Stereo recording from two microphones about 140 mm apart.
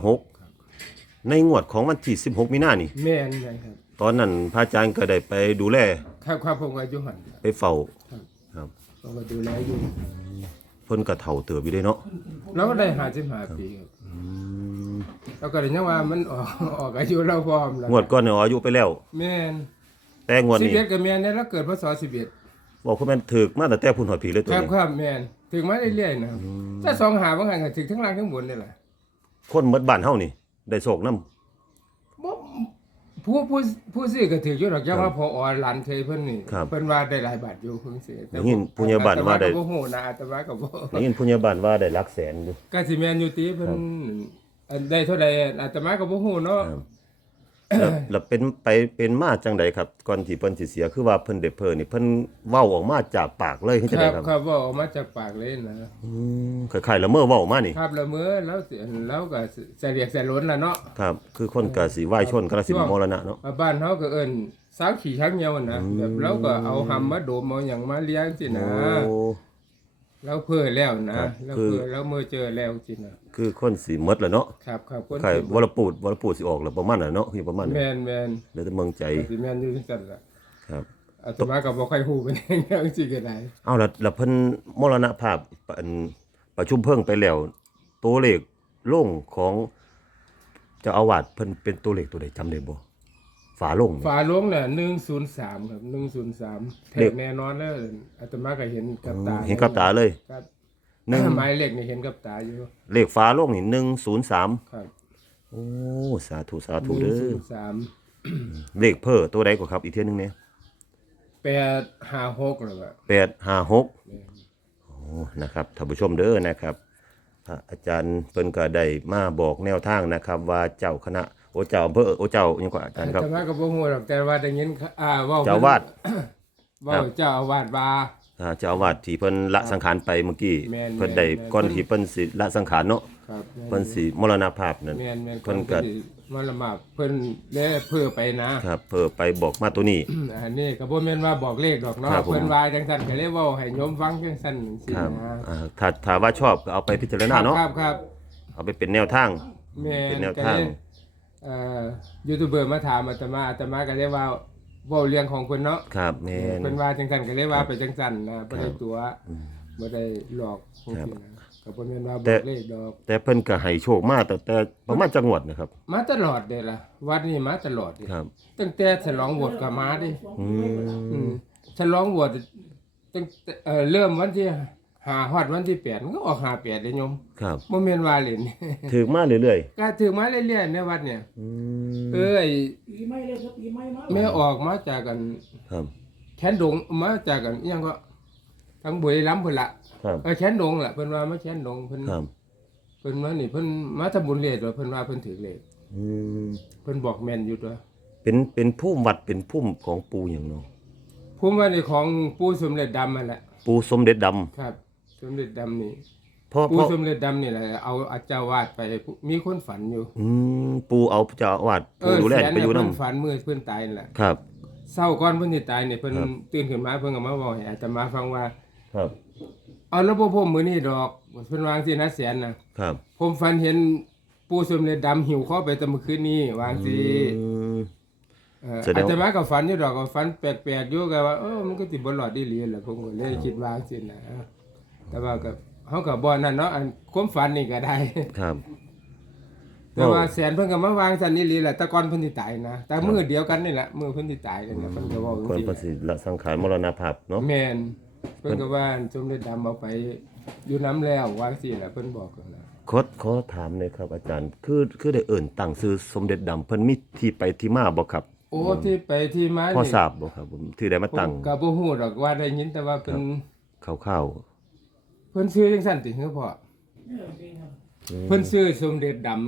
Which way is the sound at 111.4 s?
35° left (ahead or behind).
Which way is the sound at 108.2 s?
35° left (ahead or behind).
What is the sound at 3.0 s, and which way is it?
Speech, 20° left (ahead or behind).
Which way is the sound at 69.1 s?
20° left (ahead or behind).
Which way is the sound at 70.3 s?
35° left (ahead or behind).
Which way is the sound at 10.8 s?
5° left (ahead or behind).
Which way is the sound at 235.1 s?
25° left (ahead or behind).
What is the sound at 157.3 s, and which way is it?
Speech, 35° left (ahead or behind).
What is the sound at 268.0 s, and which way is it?
Speech, 30° left (ahead or behind).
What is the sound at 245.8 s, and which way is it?
Speech, 10° right (ahead or behind).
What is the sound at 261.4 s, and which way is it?
Speech, 30° left (ahead or behind).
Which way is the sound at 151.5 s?
30° left (ahead or behind).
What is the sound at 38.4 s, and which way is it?
Speech, 5° left (ahead or behind).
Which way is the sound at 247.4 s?
35° left (ahead or behind).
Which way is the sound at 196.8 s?
30° left (ahead or behind).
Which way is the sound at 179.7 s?
30° left (ahead or behind).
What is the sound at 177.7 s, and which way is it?
Speech, 30° left (ahead or behind).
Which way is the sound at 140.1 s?
30° left (ahead or behind).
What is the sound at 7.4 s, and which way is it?
Speech, 10° left (ahead or behind).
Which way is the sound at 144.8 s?
15° left (ahead or behind).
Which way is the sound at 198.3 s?
10° right (ahead or behind).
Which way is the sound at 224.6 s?
25° left (ahead or behind).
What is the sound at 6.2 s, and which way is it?
Speech, 30° left (ahead or behind).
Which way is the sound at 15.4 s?
25° left (ahead or behind).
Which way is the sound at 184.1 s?
35° left (ahead or behind).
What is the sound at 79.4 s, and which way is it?
Speech, 35° left (ahead or behind).